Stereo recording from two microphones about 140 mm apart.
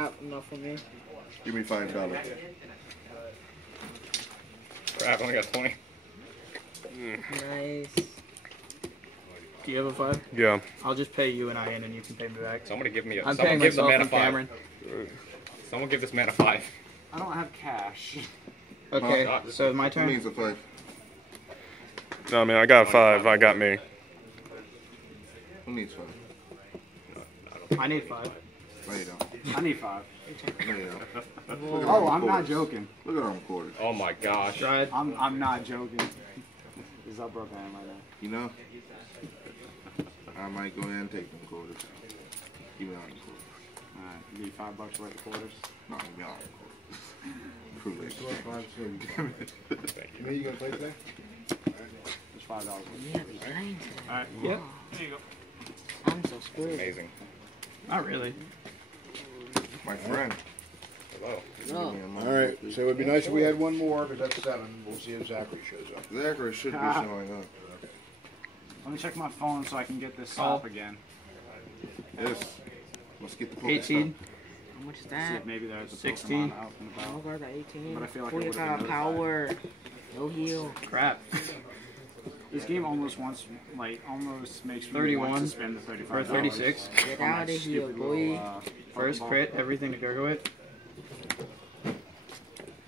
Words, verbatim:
Enough for me. Give me five dollars. Crap, I only got twenty. Mm. Nice. Do you have a five? Yeah. I'll just pay you and I in, and you can pay me back. Somebody give me a. I'm someone give the man a five. Cameron. Someone give this man a five. I don't have cash. Okay, oh, so my turn. Means a five. No, I mean I got a five. I got me. Who needs five? I need five. No, you don't. I need five. No, you don't. Oh, I'm not joking. Look at our quarters. Oh my gosh. I'm I'm not joking. This is up broke hand right now. You know, I might go ahead and take them quarters. Give me all the quarters. Alright, you need five bucks worth of quarters? No, give me all the quarters. Thank you. You gonna play today? There's five dollars. Alright. Yep. There you go. I'm so screwed. Amazing. Not really. My friend. Hello. Oh. Alright, so it would be nice if we had one more, because that's seven. We'll see if Zachary shows up. Zachary should be ah. showing up. Let me check my phone so I can get this stop again. Yes. Let's get the eighteen. How much is that? See if maybe there's a sixteen. Out and about. Oh, God, eighteen. But I feel like it would have been power. No heal. Crap. This game almost wants, like, almost makes me thirty-one want to spend the thirty-five dollars. Or thirty-six. Get out of here, boy. Uh, First crit, everything to go with.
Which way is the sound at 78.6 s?
25° left (ahead or behind).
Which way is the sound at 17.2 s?
15° right (ahead or behind).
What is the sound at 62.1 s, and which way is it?
Speech, 65° right (ahead or behind).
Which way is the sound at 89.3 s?
35° right (ahead or behind).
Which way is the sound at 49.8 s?
60° left (ahead or behind).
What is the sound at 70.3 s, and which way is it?
Speech, 25° right (ahead or behind).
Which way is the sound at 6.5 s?
5° left (ahead or behind).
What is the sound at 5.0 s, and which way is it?
Speech, 75° left (ahead or behind).